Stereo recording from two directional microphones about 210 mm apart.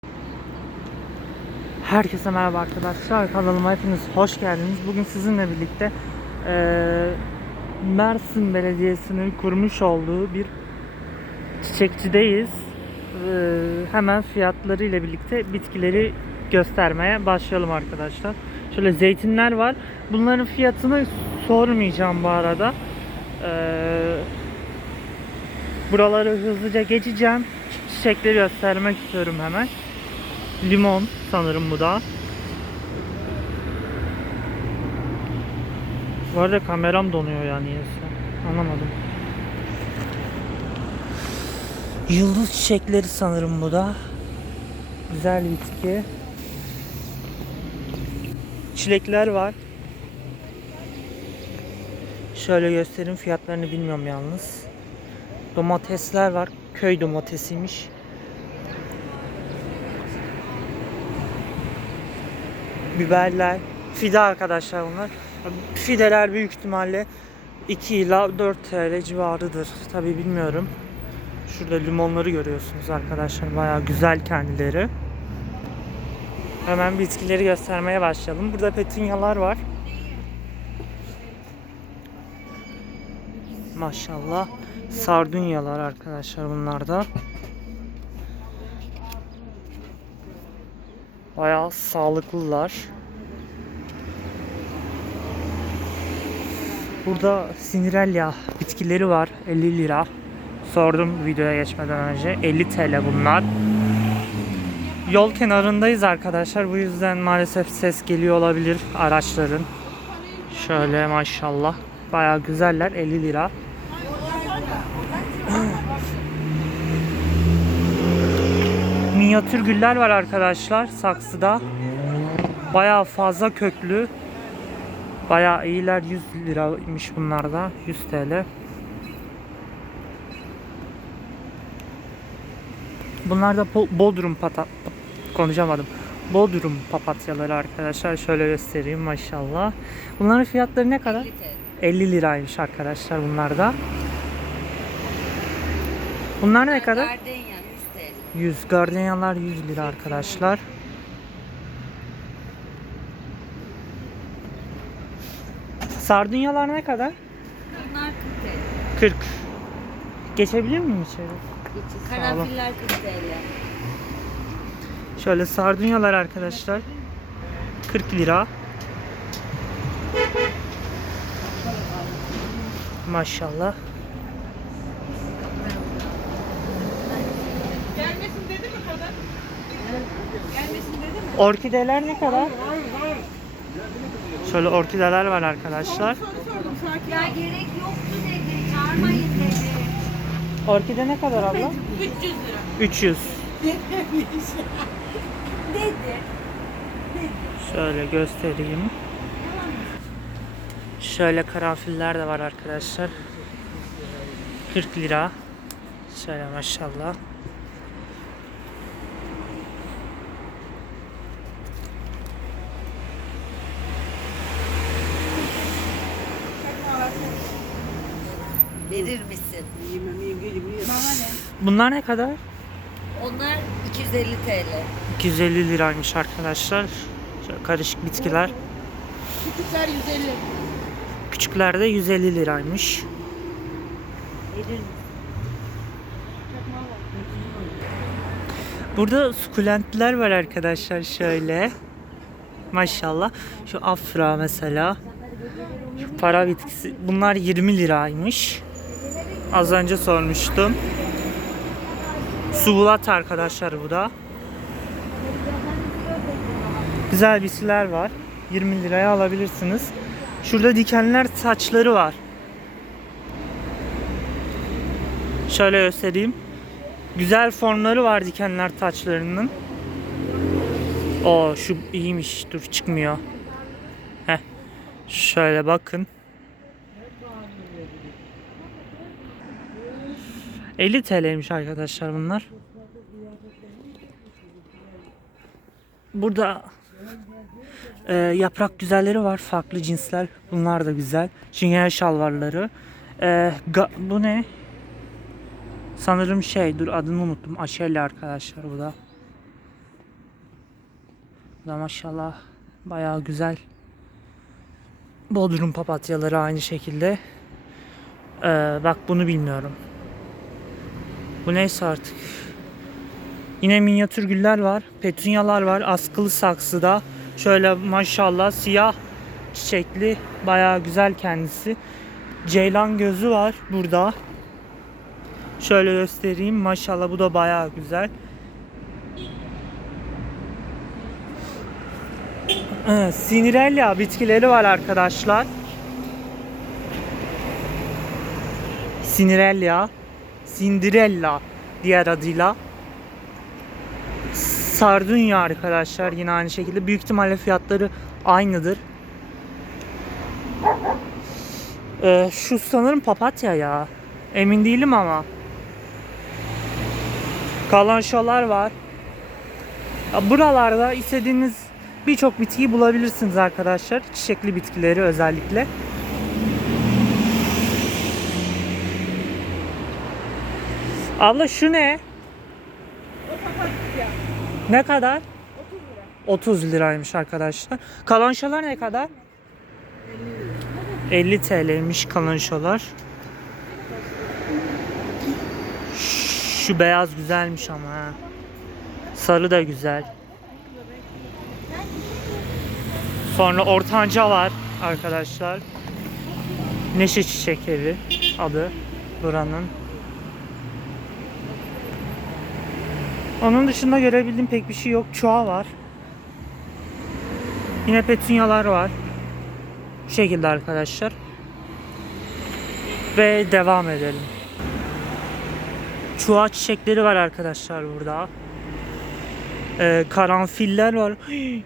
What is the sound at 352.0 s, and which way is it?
Speech, centre (ahead or behind).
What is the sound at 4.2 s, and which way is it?
Speech, 30° left (ahead or behind).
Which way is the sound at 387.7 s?
15° right (ahead or behind).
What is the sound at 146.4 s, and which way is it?
Speech, 5° left (ahead or behind).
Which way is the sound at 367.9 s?
40° left (ahead or behind).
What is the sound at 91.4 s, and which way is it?
Speech, 10° right (ahead or behind).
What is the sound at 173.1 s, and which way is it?
Speech, centre (ahead or behind).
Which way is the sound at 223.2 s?
45° left (ahead or behind).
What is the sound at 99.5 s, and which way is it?
Speech, 10° left (ahead or behind).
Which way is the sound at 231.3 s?
Centre (ahead or behind).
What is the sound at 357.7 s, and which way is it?
Speech, centre (ahead or behind).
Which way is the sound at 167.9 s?
5° right (ahead or behind).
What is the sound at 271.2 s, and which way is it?
Speech, centre (ahead or behind).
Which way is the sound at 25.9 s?
10° left (ahead or behind).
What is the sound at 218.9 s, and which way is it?
Speech, 35° left (ahead or behind).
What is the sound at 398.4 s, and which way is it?
Speech, 5° right (ahead or behind).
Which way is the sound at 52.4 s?
Centre (ahead or behind).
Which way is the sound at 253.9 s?
5° left (ahead or behind).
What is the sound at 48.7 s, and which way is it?
Speech, centre (ahead or behind).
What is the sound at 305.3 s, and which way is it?
Speech, 10° right (ahead or behind).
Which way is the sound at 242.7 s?
5° right (ahead or behind).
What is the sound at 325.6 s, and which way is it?
Speech, 10° right (ahead or behind).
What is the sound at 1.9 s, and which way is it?
Speech, centre (ahead or behind).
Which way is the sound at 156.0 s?
Centre (ahead or behind).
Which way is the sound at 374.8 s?
10° right (ahead or behind).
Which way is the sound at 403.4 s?
Centre (ahead or behind).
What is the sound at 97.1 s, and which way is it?
Speech, 5° left (ahead or behind).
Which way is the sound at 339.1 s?
10° right (ahead or behind).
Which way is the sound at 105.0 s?
Centre (ahead or behind).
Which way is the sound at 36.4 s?
Centre (ahead or behind).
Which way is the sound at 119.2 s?
5° right (ahead or behind).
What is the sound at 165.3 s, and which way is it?
Speech, centre (ahead or behind).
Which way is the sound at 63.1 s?
Centre (ahead or behind).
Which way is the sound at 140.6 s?
Centre (ahead or behind).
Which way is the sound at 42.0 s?
5° right (ahead or behind).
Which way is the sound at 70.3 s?
Centre (ahead or behind).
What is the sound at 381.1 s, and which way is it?
Speech, 5° right (ahead or behind).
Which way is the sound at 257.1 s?
Centre (ahead or behind).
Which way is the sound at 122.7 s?
5° right (ahead or behind).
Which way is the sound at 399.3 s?
5° left (ahead or behind).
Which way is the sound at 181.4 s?
5° left (ahead or behind).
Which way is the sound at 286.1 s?
Centre (ahead or behind).